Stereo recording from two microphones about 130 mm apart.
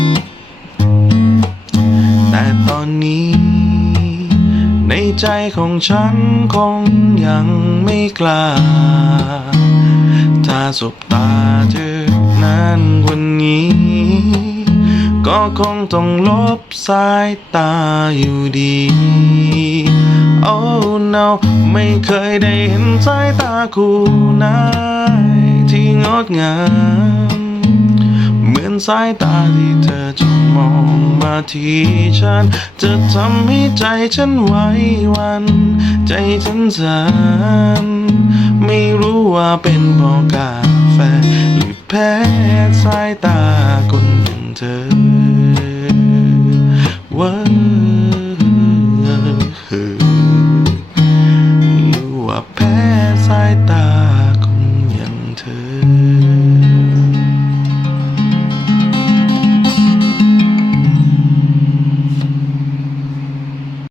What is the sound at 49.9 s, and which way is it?
Music, 35° left (ahead or behind).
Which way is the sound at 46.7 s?
5° right (ahead or behind).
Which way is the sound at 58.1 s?
40° left (ahead or behind).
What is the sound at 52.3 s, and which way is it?
Music, 5° right (ahead or behind).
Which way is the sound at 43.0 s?
5° right (ahead or behind).